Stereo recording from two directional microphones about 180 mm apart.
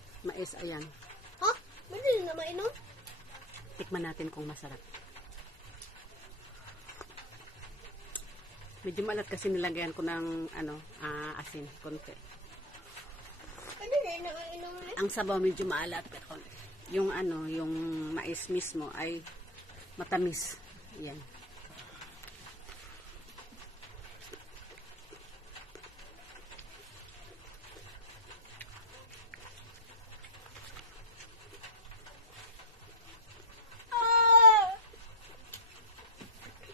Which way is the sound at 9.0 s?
10° left (ahead or behind).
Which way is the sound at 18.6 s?
15° left (ahead or behind).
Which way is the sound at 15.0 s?
5° left (ahead or behind).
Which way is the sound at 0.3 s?
20° left (ahead or behind).